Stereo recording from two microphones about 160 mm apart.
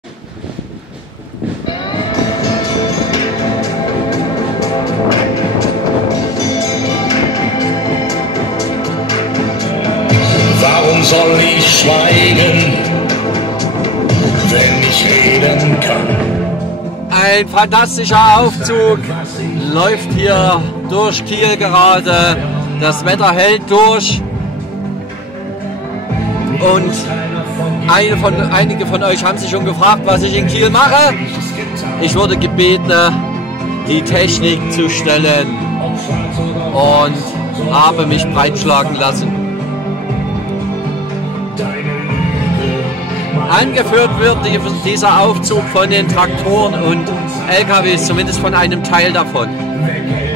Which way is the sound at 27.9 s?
30° left (ahead or behind).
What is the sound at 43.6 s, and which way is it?
Speech, 35° left (ahead or behind).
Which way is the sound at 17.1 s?
35° left (ahead or behind).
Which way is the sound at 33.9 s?
35° left (ahead or behind).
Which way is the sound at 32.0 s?
35° left (ahead or behind).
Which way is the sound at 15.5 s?
15° left (ahead or behind).